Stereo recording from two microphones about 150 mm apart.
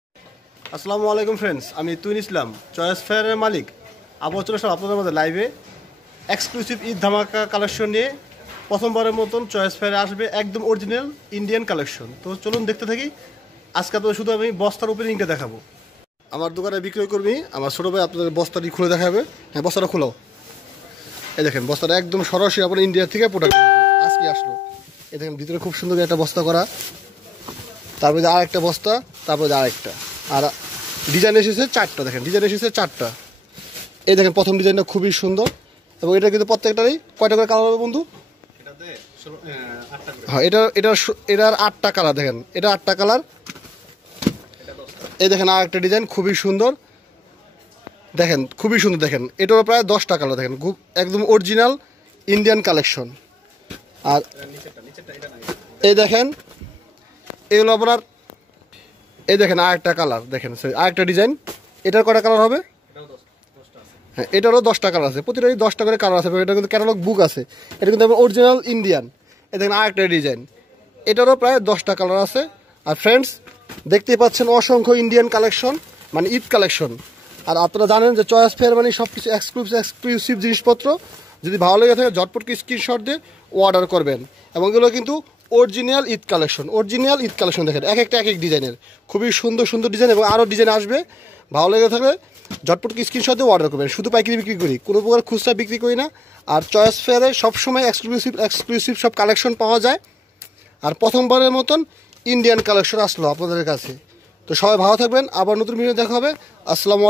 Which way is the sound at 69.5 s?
15° right (ahead or behind).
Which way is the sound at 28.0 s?
20° right (ahead or behind).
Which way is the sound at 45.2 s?
30° right (ahead or behind).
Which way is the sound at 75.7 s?
5° right (ahead or behind).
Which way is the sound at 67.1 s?
30° right (ahead or behind).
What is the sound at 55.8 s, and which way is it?
Speech, 40° right (ahead or behind).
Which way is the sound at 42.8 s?
20° right (ahead or behind).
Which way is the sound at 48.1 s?
10° right (ahead or behind).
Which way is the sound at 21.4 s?
Centre (ahead or behind).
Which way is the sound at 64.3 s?
10° right (ahead or behind).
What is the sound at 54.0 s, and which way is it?
Speech, 35° right (ahead or behind).